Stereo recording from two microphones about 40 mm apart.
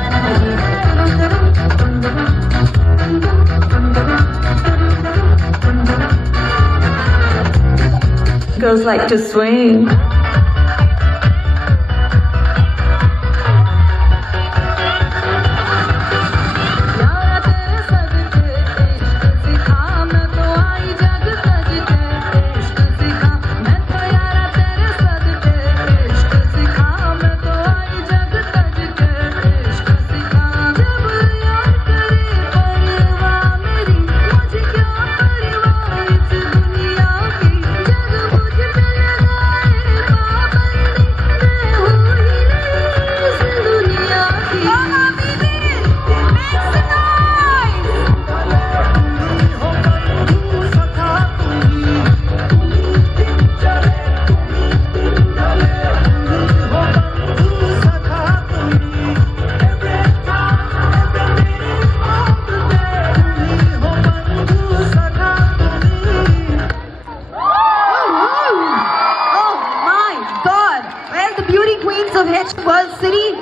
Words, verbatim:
Girls like to swing. World City.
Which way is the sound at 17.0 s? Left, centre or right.
Centre.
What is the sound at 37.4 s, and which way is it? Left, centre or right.
Music, right.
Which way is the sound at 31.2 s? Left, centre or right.
Centre.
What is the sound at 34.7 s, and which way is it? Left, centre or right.
Music, centre.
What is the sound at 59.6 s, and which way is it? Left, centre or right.
Music, centre.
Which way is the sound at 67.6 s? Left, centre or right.
Right.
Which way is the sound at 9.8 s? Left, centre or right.
Right.